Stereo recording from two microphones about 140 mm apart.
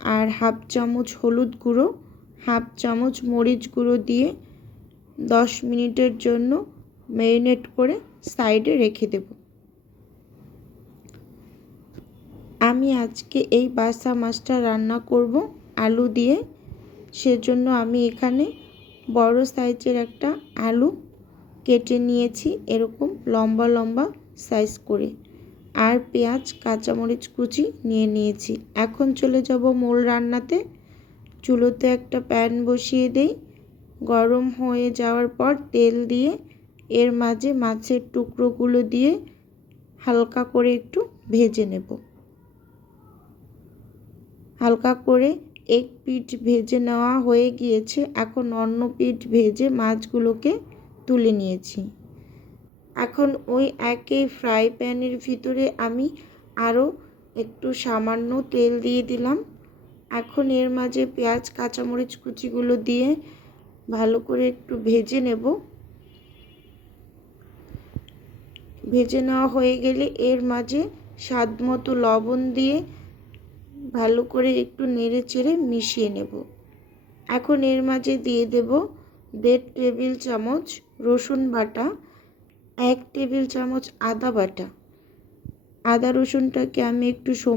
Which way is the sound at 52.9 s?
20° left (ahead or behind).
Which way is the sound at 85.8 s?
20° left (ahead or behind).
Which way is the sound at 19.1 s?
20° left (ahead or behind).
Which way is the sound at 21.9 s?
20° left (ahead or behind).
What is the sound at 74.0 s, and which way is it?
Speech, 20° left (ahead or behind).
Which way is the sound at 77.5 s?
20° left (ahead or behind).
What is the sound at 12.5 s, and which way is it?
A woman's voice, 20° left (ahead or behind).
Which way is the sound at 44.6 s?
20° left (ahead or behind).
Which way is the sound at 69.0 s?
20° left (ahead or behind).